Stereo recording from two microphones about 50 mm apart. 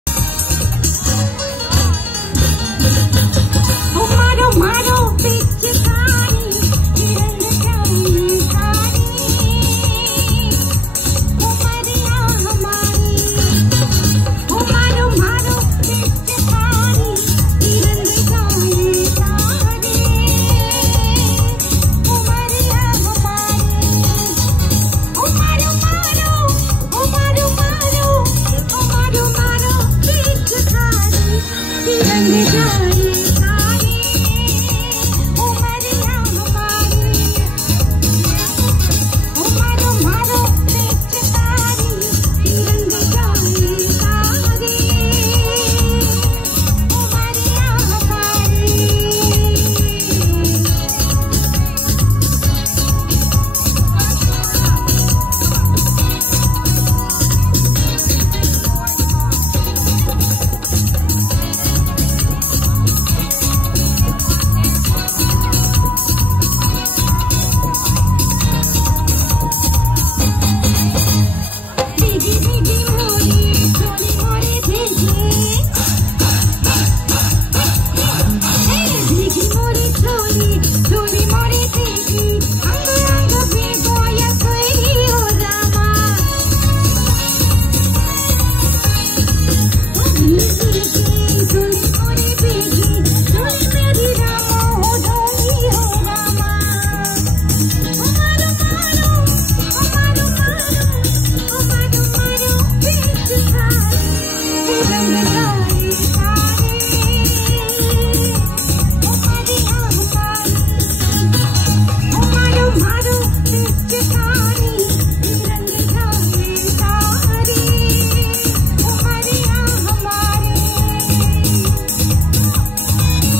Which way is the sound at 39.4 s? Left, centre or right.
Right.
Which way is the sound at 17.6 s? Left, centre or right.
Right.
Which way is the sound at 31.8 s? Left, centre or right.
Right.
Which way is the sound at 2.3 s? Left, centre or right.
Right.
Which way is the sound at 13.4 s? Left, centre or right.
Right.